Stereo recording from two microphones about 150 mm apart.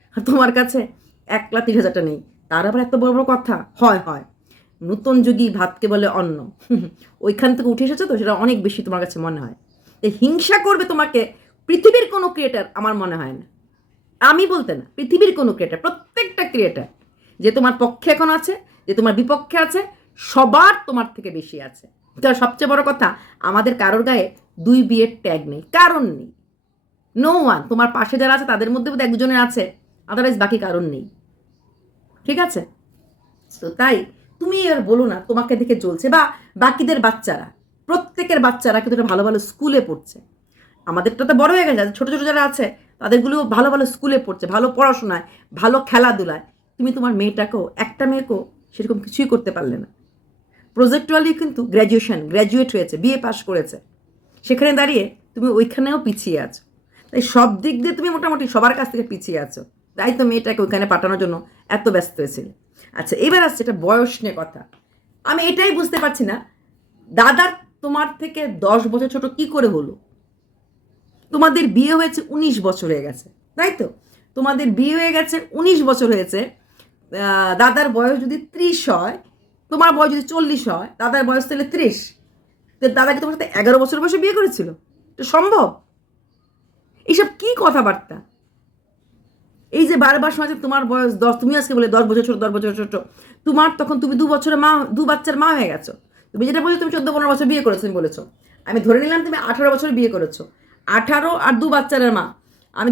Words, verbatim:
আর তোমার কাছে এক লাখ তিরিশ হাজারটা নেই, তার আবার এত বড় বড় কথা। হয় হয় নূতন যুগী ভাতকে বলে অন্ন, ওইখান থেকে উঠে এসেছে তো সেটা অনেক বেশি তোমার কাছে মনে হয়। হিংসা করবে তোমাকে পৃথিবীর কোনো ক্রিয়েটার আমার মনে হয় না, আমি বলতে না, পৃথিবীর কোনো ক্রিয়েটার, প্রত্যেকটা ক্রিয়েটার যে তোমার পক্ষে এখন আছে, যে তোমার বিপক্ষে আছে, সবার তোমার থেকে বেশি আছে। তার সবচেয়ে বড় কথা, আমাদের কারোর গায়ে দুই বিয়ের ট্যাগ নেই, কারণ নেই, নো ওয়ান। তোমার পাশে যারা আছে তাদের মধ্যে বোধহয় একজনের আছে, আদারওয়াইজ বাকি কারণ নেই, ঠিক আছে? তো তাই তুমি আর বলো না তোমাকে দেখে জ্বলছে, বা বাকিদের বাচ্চারা, প্রত্যেকের বাচ্চারা কিন্তু ভালো ভালো স্কুলে পড়ছে। আমাদেরটা তো বড় হয়ে গেছে, ছোটো ছোটো যারা আছে তাদেরগুলো ভালো ভালো স্কুলে পড়ছে, ভালো পড়াশোনায়, ভালো খেলাধুলায়। তুমি তোমার মেয়েটাকেও, একটা মেয়েকেও সেরকম কিছুই করতে পারলে না। প্রজেক্টুয়ালি কিন্তু গ্র্যাজুয়েশন গ্র্যাজুয়েট হয়েছে, বিএ পাস করেছে, সেখানে দাঁড়িয়ে তুমি ওইখানেও পিছিয়ে আছো। তাই সব দিক দিয়ে তুমি মোটামুটি সবার কাছ থেকে পিছিয়ে আছো, তাই তো মেয়েটাকে ওইখানে পাঠানোর জন্য এত ব্যস্ত হয়েছিল। আচ্ছা, এবার আসছে এটা বয়স নিয়ে কথা। আমি এটাই বুঝতে পারছি না, দাদার তোমার থেকে দশ বছর ছোট কি করে হলো? তোমাদের বিয়ে হয়েছে উনিশ বছর হয়ে গেছে, তাই তো? তোমাদের বিয়ে হয়ে গেছে উনিশ বছর হয়েছে, দাদার বয়স যদি ত্রিশ হয়, তোমার বয়স যদি চল্লিশ হয়, দাদার বয়স তাহলে ত্রিশ, তো দাদাকে তোমার সাথে এগারো বছর বয়সে বিয়ে করেছিল? এটা সম্ভব? এইসব কি কথাবার্তা? এই যে বারবার সময় তোমার বয়স দশ, তুমি আজকে বলে দশ বছর ছোট, দশ বছর ছোট, তোমার তখন তুমি দু বছরের মা, দু বাচ্চার মা হয়ে গেছো। তুমি যেটা বলছো তুমি চোদ্দ পনেরো বছর বিয়ে করেছো, তুমি বলেছো, আমি ধরে নিলাম তুমি আঠারো বছর বিয়ে করেছো, আঠারো আর দু বাচ্চারের মা।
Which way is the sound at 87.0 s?
20° left (ahead or behind).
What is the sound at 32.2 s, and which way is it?
A woman's voice, 15° left (ahead or behind).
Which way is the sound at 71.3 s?
10° left (ahead or behind).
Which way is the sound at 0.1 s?
15° left (ahead or behind).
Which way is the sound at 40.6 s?
15° left (ahead or behind).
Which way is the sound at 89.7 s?
20° left (ahead or behind).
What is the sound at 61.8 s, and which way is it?
A woman's voice, 15° left (ahead or behind).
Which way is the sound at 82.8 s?
15° left (ahead or behind).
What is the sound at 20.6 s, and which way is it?
Speech, 10° left (ahead or behind).